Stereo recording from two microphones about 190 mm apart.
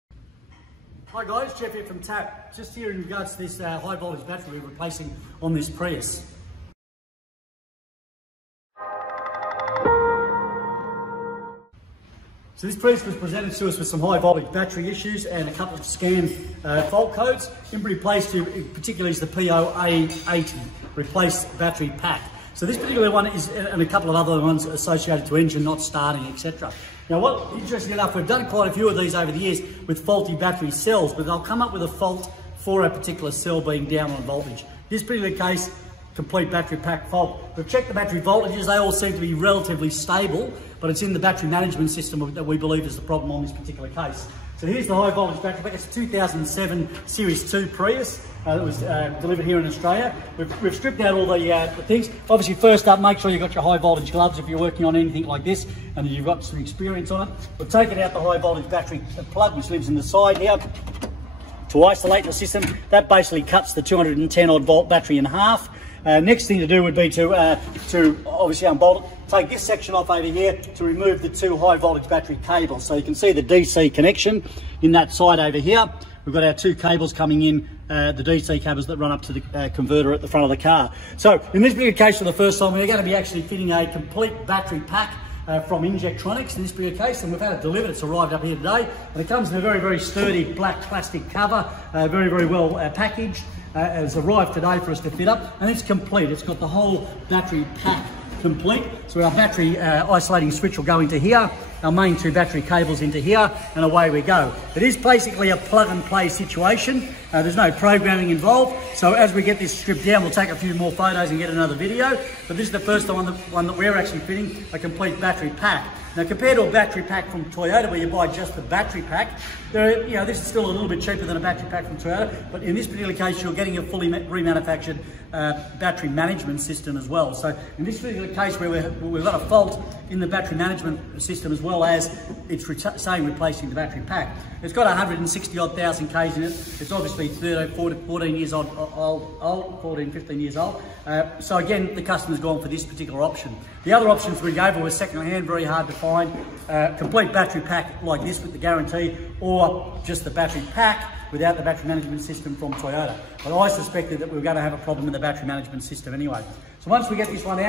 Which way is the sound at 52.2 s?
30° right (ahead or behind).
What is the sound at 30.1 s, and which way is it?
A man's voice, 15° right (ahead or behind).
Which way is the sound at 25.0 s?
30° right (ahead or behind).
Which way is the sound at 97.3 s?
30° left (ahead or behind).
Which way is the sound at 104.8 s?
15° left (ahead or behind).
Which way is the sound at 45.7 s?
15° right (ahead or behind).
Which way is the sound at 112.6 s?
Centre (ahead or behind).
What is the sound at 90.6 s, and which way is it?
Speech, 10° left (ahead or behind).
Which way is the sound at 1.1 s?
15° right (ahead or behind).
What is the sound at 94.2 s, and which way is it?
A man's voice, 10° left (ahead or behind).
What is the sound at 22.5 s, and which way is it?
A man's voice, 15° right (ahead or behind).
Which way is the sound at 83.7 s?
20° right (ahead or behind).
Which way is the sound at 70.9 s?
30° right (ahead or behind).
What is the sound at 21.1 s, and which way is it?
Speech, 20° right (ahead or behind).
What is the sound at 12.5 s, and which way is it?
A man's voice, 15° right (ahead or behind).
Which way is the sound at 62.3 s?
50° right (ahead or behind).